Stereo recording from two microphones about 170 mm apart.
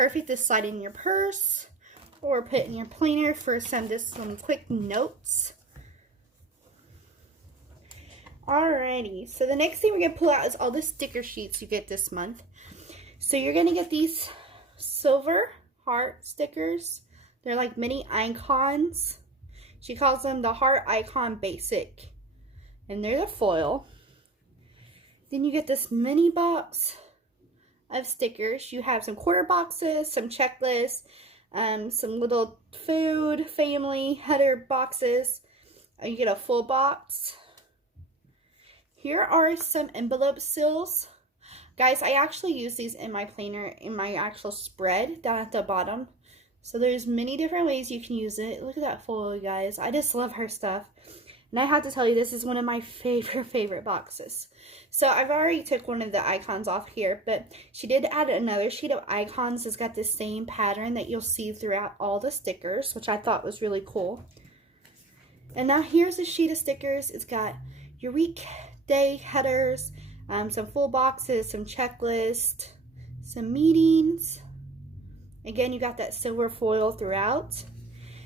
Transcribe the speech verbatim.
Perfect to slide in your purse or put in your planner for some just some quick notes. Alrighty, so the next thing we're going to pull out is all the sticker sheets you get this month. So you're going to get these silver heart stickers. They're like mini icons. She calls them the Heart Icon Basic. And they're the foil. Then you get this mini box of stickers. You have some quarter boxes, some checklists, um, some little food, family, header boxes. You get a full box. Here are some envelope seals. Guys, I actually use these in my planner, in my actual spread down at the bottom. So there's many different ways you can use it. Look at that foil, guys. I just love her stuff. And I have to tell you, this is one of my favorite, favorite boxes. So I've already took one of the icons off here, but she did add another sheet of icons that's got the same pattern that you'll see throughout all the stickers, which I thought was really cool. And now here's a sheet of stickers. It's got your weekday headers, um, some full boxes, some checklists, some meetings. Again, you got that silver foil throughout.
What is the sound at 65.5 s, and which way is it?
Speech, 40° right (ahead or behind).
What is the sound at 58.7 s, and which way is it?
Speech, 35° right (ahead or behind).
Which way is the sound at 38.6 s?
35° right (ahead or behind).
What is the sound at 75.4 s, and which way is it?
Speech, 40° right (ahead or behind).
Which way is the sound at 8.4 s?
35° right (ahead or behind).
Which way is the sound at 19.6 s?
35° right (ahead or behind).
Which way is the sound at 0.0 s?
45° right (ahead or behind).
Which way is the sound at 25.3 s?
35° right (ahead or behind).